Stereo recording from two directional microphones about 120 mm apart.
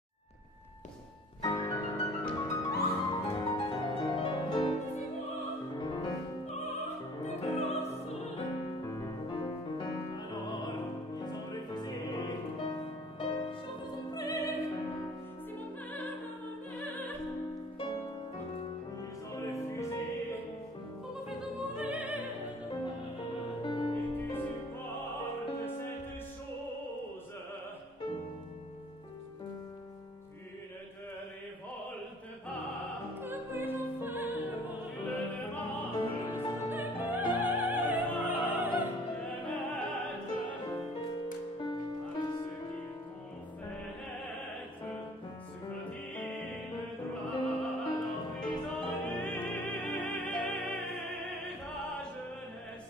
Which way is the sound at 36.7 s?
15° right (ahead or behind).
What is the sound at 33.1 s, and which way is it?
Music, 15° right (ahead or behind).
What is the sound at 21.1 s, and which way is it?
Opera, 5° right (ahead or behind).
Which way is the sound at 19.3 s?
25° left (ahead or behind).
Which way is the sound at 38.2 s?
15° right (ahead or behind).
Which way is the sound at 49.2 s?
15° left (ahead or behind).